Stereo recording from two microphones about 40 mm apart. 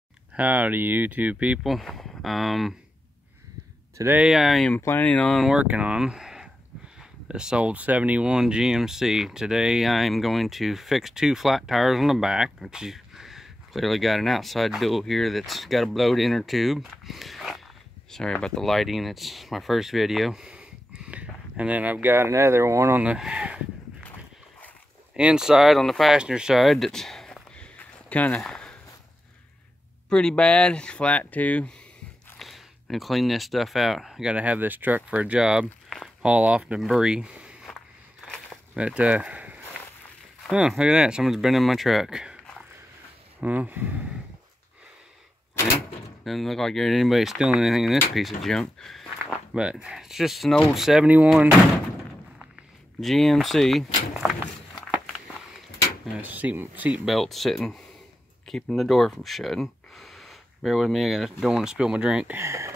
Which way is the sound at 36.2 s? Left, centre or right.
Right.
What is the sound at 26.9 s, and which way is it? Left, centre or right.
Speech, centre.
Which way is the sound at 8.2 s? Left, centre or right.
Right.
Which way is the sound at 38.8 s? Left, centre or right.
Right.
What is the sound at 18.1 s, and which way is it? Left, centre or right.
Speech, centre.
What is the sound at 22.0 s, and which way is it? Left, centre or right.
Speech, right.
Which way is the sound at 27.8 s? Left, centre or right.
Left.